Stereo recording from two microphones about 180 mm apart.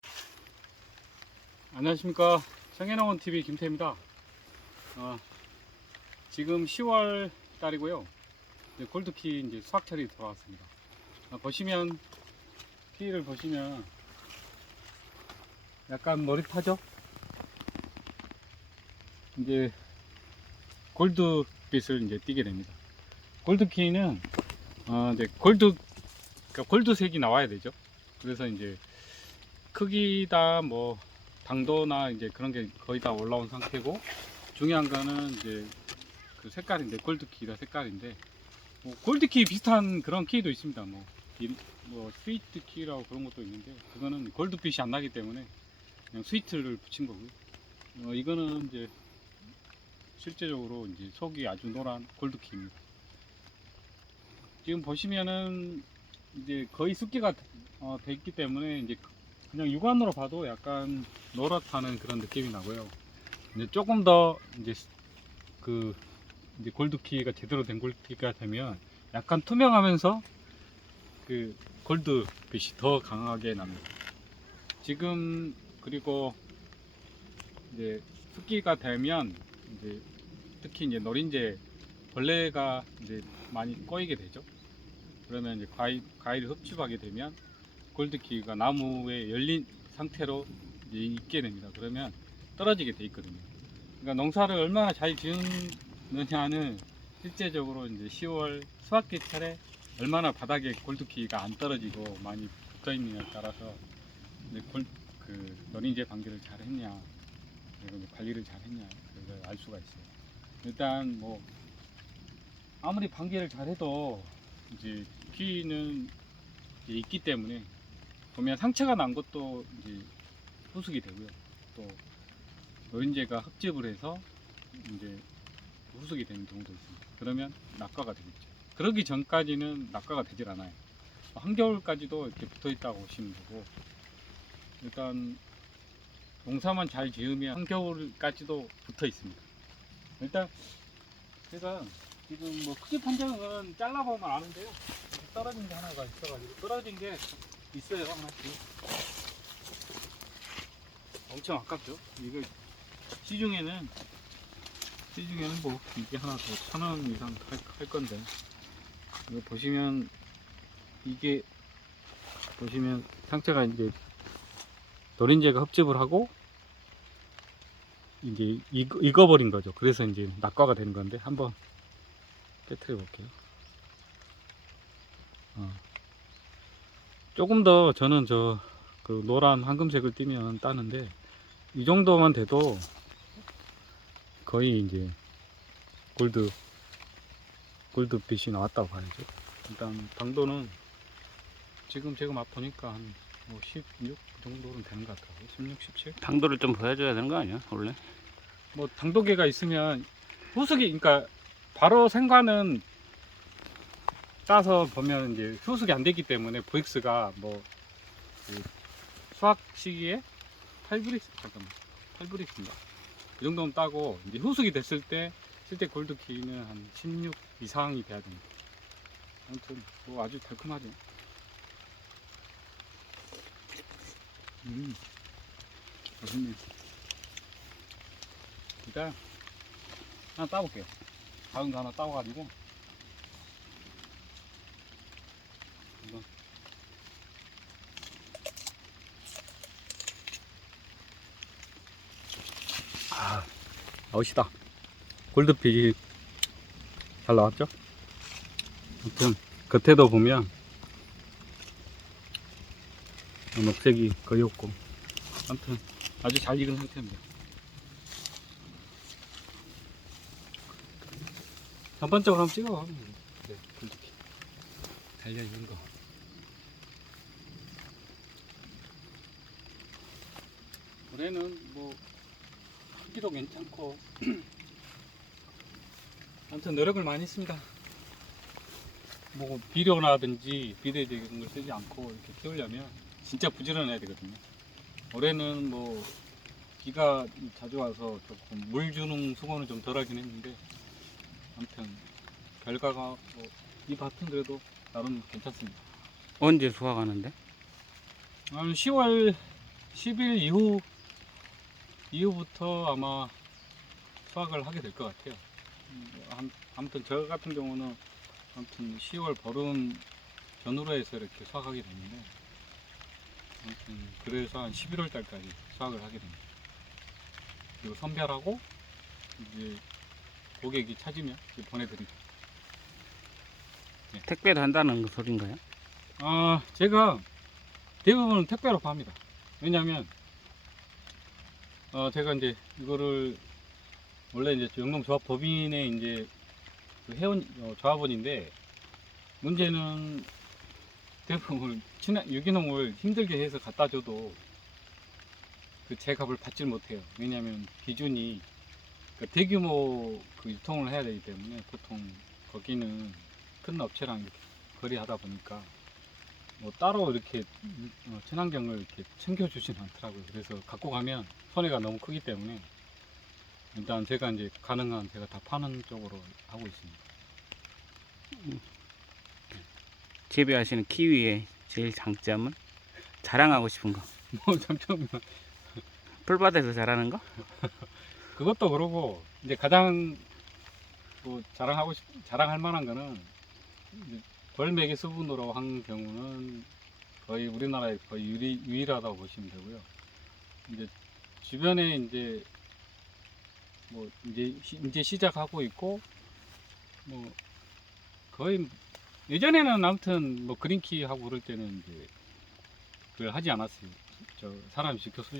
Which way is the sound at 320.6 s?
10° right (ahead or behind).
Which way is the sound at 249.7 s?
10° right (ahead or behind).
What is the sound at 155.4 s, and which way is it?
Speech, 5° right (ahead or behind).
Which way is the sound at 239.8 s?
15° right (ahead or behind).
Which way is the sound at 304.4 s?
5° right (ahead or behind).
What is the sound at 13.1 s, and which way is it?
Speech, centre (ahead or behind).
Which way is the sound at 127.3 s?
Centre (ahead or behind).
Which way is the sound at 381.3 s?
5° left (ahead or behind).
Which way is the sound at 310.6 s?
5° right (ahead or behind).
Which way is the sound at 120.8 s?
Centre (ahead or behind).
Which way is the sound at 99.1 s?
15° left (ahead or behind).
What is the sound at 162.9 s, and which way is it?
Speech, 15° right (ahead or behind).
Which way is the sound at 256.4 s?
Centre (ahead or behind).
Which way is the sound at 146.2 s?
Centre (ahead or behind).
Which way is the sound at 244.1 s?
5° right (ahead or behind).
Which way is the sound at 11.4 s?
Centre (ahead or behind).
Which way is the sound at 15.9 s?
20° left (ahead or behind).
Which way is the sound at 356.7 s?
15° right (ahead or behind).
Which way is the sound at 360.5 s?
Centre (ahead or behind).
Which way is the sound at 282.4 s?
5° right (ahead or behind).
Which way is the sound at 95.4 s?
10° left (ahead or behind).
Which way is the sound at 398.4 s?
Centre (ahead or behind).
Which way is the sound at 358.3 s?
15° right (ahead or behind).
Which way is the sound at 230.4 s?
10° right (ahead or behind).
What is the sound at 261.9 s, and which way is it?
Speech, 10° right (ahead or behind).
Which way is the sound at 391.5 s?
15° right (ahead or behind).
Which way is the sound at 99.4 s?
Centre (ahead or behind).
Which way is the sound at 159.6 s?
15° right (ahead or behind).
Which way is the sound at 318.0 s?
5° right (ahead or behind).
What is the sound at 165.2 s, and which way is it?
Speech, 30° right (ahead or behind).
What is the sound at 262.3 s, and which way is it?
Speech, 5° right (ahead or behind).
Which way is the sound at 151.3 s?
15° right (ahead or behind).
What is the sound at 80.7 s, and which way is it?
Speech, 5° right (ahead or behind).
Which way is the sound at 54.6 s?
Centre (ahead or behind).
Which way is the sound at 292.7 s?
5° right (ahead or behind).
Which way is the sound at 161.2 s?
10° right (ahead or behind).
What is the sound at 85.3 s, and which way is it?
Speech, 5° right (ahead or behind).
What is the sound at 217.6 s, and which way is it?
Speech, 15° right (ahead or behind).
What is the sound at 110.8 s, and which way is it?
Speech, 5° right (ahead or behind).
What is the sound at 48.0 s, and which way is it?
Speech, centre (ahead or behind).